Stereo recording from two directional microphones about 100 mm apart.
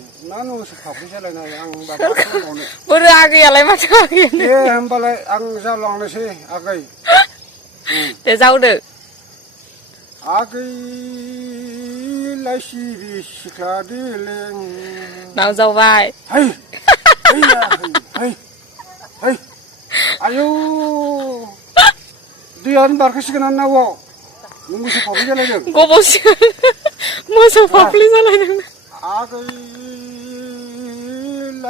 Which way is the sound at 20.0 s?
45° left (ahead or behind).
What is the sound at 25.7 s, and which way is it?
Speech, 60° left (ahead or behind).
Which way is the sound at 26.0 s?
45° left (ahead or behind).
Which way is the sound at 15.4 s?
55° left (ahead or behind).